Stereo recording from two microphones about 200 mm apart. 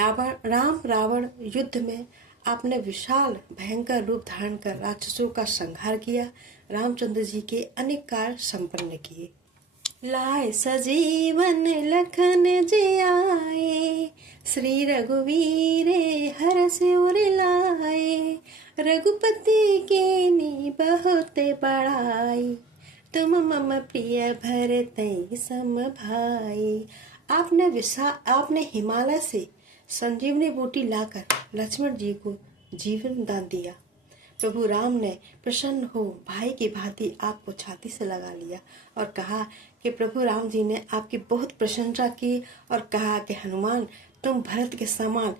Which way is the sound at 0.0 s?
45° right (ahead or behind).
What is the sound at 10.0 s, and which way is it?
Speech, 40° right (ahead or behind).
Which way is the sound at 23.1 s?
45° right (ahead or behind).